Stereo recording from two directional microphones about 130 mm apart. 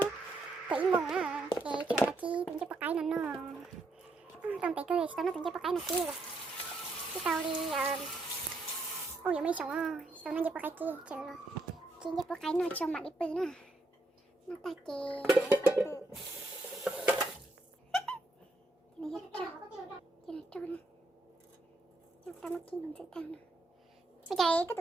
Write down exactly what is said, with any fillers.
Kaimongan, kayak celaci, tunjuk pakai nono. Tante kau itu nono tunjuk pakai nanti lah. Kita uli, oh ya macam ah, kita tunjuk pakai kiri, celo. Tunjuk pakai nono cuma di pun ah. Nata kiri, apa? Ini cok, ini cok na. Cok tamu kiri untuk tahu. Percaya ke tu?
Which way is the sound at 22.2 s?
10° left (ahead or behind).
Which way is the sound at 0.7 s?
10° right (ahead or behind).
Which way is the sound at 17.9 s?
5° left (ahead or behind).